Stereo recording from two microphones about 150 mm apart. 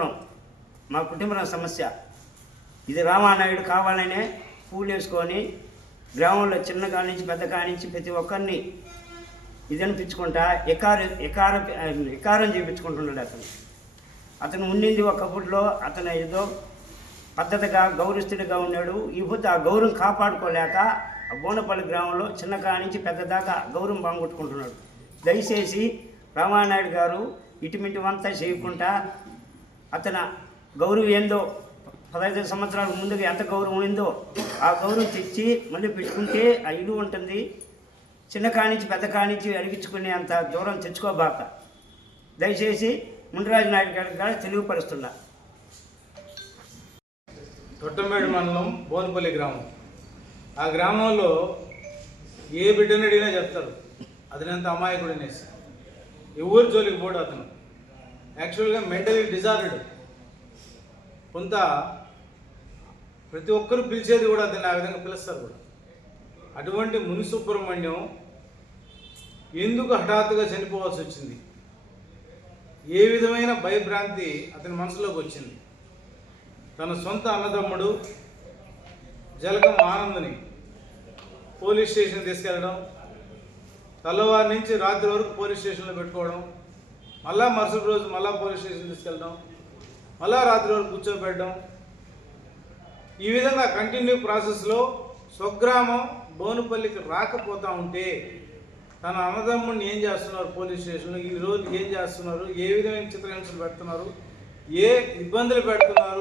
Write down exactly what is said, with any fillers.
మా కుటుంబ సమస్య ఇది. రామానాయుడు కావాలనే పూలు వేసుకొని గ్రామంలో చిన్న కానించి పెద్ద కానించి ప్రతి ఒక్కరిని ఇది అనిపించుకుంటా ఎకార ఎకార ఎకారం చేయించుకుంటున్నాడు అతను. అతను ఉండింది ఒకప్పట్లో అతను ఏదో పద్ధతిగా గౌరవస్తుడిగా ఉన్నాడు. ఇప్పుడు ఆ గౌరవం కాపాడుకోలేక ఆ బోనపల్లి గ్రామంలో చిన్న కానించి పెద్ద దాకా గౌరవం బాగుంటుకుంటున్నాడు. దయచేసి రామానాయుడు గారు ఇటుమిటివంతా చేయకుండా అతను గౌరవం ఏందో పదహైదు సంవత్సరాల ముందుగా ఎంత గౌరవం ఉందో ఆ గౌరవం తెచ్చి మళ్ళీ పెట్టుకుంటే ఆ ఇల్లు ఉంటుంది. చిన్న కానించి పెద్ద కానించి అడిగించుకునే అంత దూరం తెచ్చుకోబాక దయచేసి ముండరాజు నాయుడు గారికి కూడా తెలియపరుస్తున్నా. తొట్టంబేడు మండలం బోనపల్లి గ్రామం. ఆ గ్రామంలో ఏ బిడ్డను అడిగినా చెప్తాడు అతనంత అమాయకుడు అనేసి. ఎవరు జోలికి పోడు అతను. యాక్చువల్గా మెంటలీ డిజార్డర్డ్. కొంత ప్రతి ఒక్కరు పిలిచేది కూడా అతన్ని ఆ విధంగా పిలుస్తారు కూడా. అటువంటి ముని సుబ్రహ్మణ్యం ఎందుకు హఠాత్తుగా చనిపోవాల్సి వచ్చింది? ఏ విధమైన భయభ్రాంతి అతని మనసులోకి వచ్చింది? తన సొంత అన్నదమ్ముడు జలగం ఆనంద్ని పోలీస్ స్టేషన్ తీసుకెళ్ళడం, తెల్లవారి నుంచి రాత్రి వరకు పోలీస్ స్టేషన్లో పెట్టుకోవడం, మళ్ళా మరుసటి రోజు మళ్ళా పోలీస్ స్టేషన్ తీసుకెళ్ళడం, మళ్ళా రాత్రి వరకు కూర్చోబెట్టడం, ఈ విధంగా కంటిన్యూ ప్రాసెస్లో స్వగ్రామం బోనుపల్లికి రాకపోతూ ఉంటే తన అన్నదమ్ముడిని ఏం చేస్తున్నారు పోలీస్ స్టేషన్లో, ఈ రోజు ఏం చేస్తున్నారు, ఏ విధమైన చిత్రహింసలు పెడుతున్నారు, ఏ ఇబ్బందులు పెడుతున్నారు,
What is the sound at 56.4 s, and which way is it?
A man's voice, 5° left (ahead or behind).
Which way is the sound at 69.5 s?
10° left (ahead or behind).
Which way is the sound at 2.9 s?
15° left (ahead or behind).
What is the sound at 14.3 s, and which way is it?
A man's voice, 15° left (ahead or behind).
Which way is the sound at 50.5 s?
5° left (ahead or behind).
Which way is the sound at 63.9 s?
10° left (ahead or behind).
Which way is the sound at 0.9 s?
15° left (ahead or behind).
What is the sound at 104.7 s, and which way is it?
A man's voice, 10° left (ahead or behind).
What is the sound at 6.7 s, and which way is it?
Speech, 15° left (ahead or behind).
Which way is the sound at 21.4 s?
15° left (ahead or behind).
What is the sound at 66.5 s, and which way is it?
A man's voice, 5° left (ahead or behind).